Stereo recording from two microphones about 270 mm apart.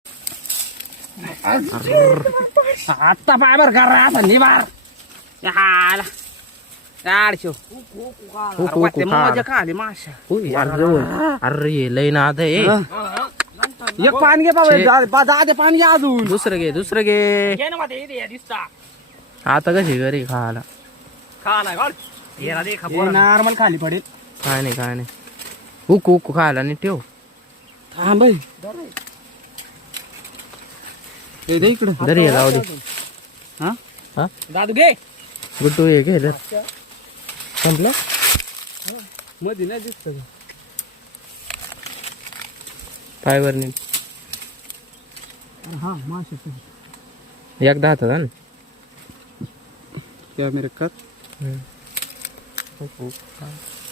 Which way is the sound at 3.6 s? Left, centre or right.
Centre.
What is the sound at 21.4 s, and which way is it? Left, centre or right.
Speech, centre.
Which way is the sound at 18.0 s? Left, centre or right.
Centre.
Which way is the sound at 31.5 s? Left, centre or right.
Centre.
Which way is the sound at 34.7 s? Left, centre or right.
Right.